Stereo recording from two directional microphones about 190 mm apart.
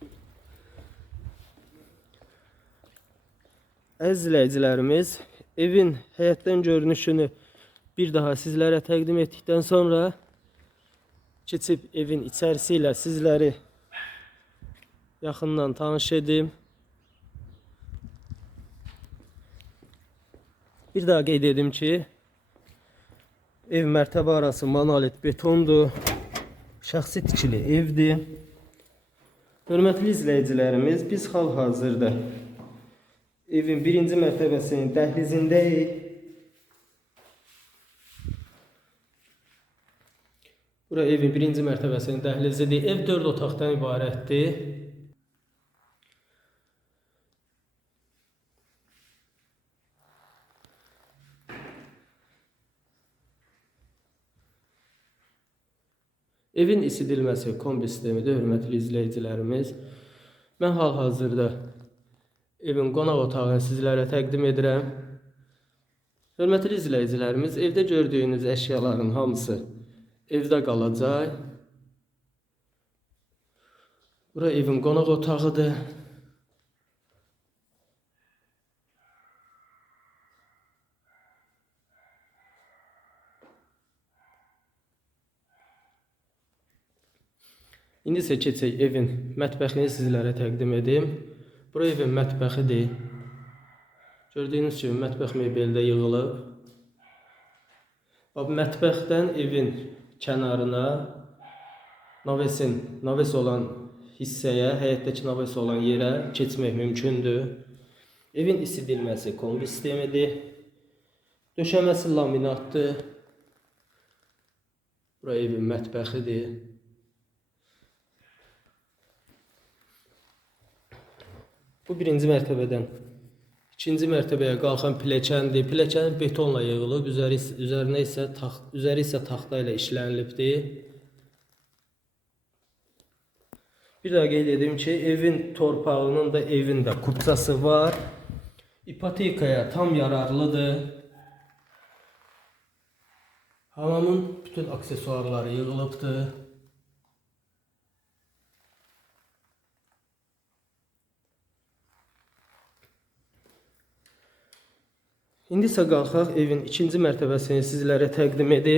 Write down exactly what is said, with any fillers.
Əziz izləyicilərimiz, evin həyətdən görünüşünü bir daha sizlərə təqdim etdikdən sonra keçib evin içərisi ilə sizləri yaxından tanış edim. Bir daha qeyd edim ki, ev mərtəbə arası monolit betondur, şəxsi tikili evdir. Hörmətli izləyicilərimiz, biz hal-hazırda evin birinci mərtəbəsinin dəhlizindəyik. Bura evin birinci mərtəbəsinin dəhlizidir. Ev dörd otaqdan ibarətdir. Evin isidilməsi kombi sistemidir, hörmətli izləyicilərimiz. Mən hal-hazırda evin qonaq otağını sizlərə təqdim edirəm. Hörmətli izləyicilərimiz, evdə gördüyünüz əşyaların hamısı evdə qalacaq. Bura evin qonaq otağıdır. İndi isə keçək evin mətbəxini sizlərə təqdim edim. Bura evin mətbəxidir. Gördüyünüz kimi mətbəx mebeldə yığılıb. Mətbəxdən evin kənarına navesin, naves olan hissəyə, həyətdəki naves olan yerə keçmək mümkündür. Evin isidilməsi kombi sistemidir. Döşəməsi laminatdır. Bura evin mətbəxidir. Bu birinci mərtəbədən ikinci mərtəbəyə qalxan pilləkəndir. Pilləkən betonla yığılıb, üzəri, üzərinə isə taxt, üzəri isə taxta ilə işlənilibdir. Bir daha qeyd edim ki, evin torpağının da evin də kupçası var. İpotekaya tam yararlıdır. Hamamın bütün aksesuarları yığılıbdır. İndi isə qalxaq evin ikinci mərtəbəsini sizlərə təqdim edim.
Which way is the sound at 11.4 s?
5° left (ahead or behind).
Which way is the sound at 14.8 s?
5° left (ahead or behind).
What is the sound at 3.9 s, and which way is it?
Speech, 10° left (ahead or behind).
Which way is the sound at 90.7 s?
Centre (ahead or behind).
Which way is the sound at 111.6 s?
5° right (ahead or behind).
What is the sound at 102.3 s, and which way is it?
Speech, 5° left (ahead or behind).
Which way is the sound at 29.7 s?
5° left (ahead or behind).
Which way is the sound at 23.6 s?
10° left (ahead or behind).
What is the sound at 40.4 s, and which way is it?
A man's voice, centre (ahead or behind).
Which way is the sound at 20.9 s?
15° left (ahead or behind).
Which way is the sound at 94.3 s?
5° left (ahead or behind).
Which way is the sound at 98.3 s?
5° left (ahead or behind).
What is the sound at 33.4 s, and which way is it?
A man's voice, 5° left (ahead or behind).